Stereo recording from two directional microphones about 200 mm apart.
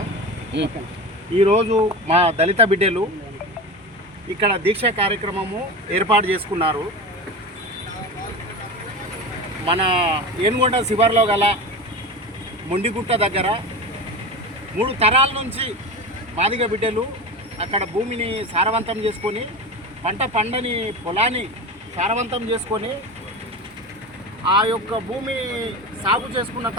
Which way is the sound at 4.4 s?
30° right (ahead or behind).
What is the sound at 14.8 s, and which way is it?
Speech, 30° right (ahead or behind).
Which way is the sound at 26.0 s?
20° right (ahead or behind).